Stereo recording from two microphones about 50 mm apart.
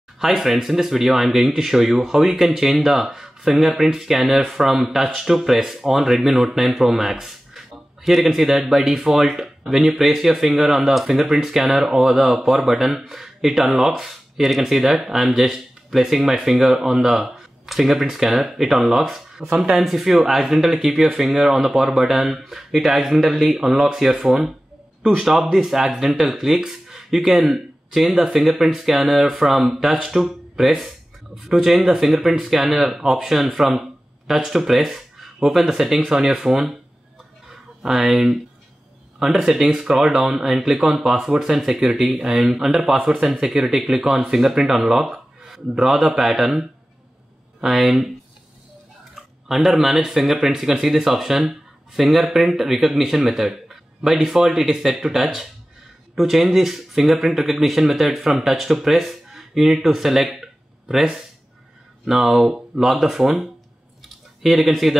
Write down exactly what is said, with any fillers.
Hi friends, in this video I am going to show you how you can change the fingerprint scanner from touch to press on Redmi Note nine Pro Max. Here you can see that by default when you press your finger on the fingerprint scanner or the power button, it unlocks. Here you can see that I am just placing my finger on the fingerprint scanner, it unlocks. Sometimes if you accidentally keep your finger on the power button, it accidentally unlocks your phone. To stop these accidental clicks, you can change the fingerprint scanner from touch to press. To change the fingerprint scanner option from touch to press, open the settings on your phone and under settings scroll down and click on passwords and security, and under passwords and security click on fingerprint unlock. Draw the pattern and under manage fingerprints you can see this option, fingerprint recognition method. By default it is set to touch. To change this fingerprint recognition method from touch to press, you need to select press. Now lock the phone. Here you can see that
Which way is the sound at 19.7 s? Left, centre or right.
Centre.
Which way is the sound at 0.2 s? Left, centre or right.
Centre.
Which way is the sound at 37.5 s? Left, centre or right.
Centre.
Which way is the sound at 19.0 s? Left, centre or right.
Centre.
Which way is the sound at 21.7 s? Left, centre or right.
Centre.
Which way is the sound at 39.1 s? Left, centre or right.
Centre.